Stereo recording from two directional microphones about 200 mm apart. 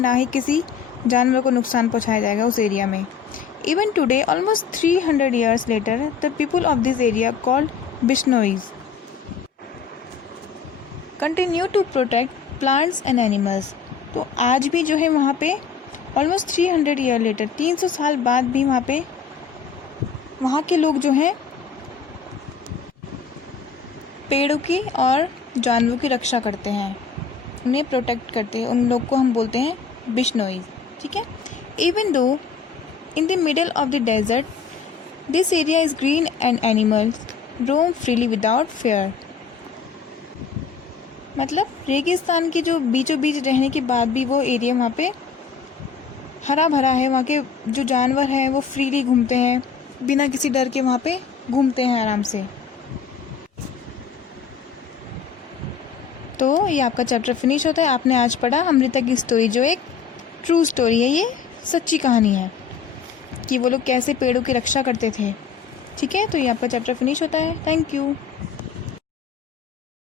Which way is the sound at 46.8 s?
35° left (ahead or behind).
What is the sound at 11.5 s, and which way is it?
A woman's voice, 25° left (ahead or behind).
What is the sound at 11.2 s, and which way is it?
A woman's voice, 10° left (ahead or behind).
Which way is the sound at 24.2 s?
30° left (ahead or behind).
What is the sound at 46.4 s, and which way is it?
A woman's voice, 35° left (ahead or behind).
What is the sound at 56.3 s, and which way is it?
Speech, 40° left (ahead or behind).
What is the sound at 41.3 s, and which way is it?
A woman's voice, 35° left (ahead or behind).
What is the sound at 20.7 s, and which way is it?
A woman's voice, 35° left (ahead or behind).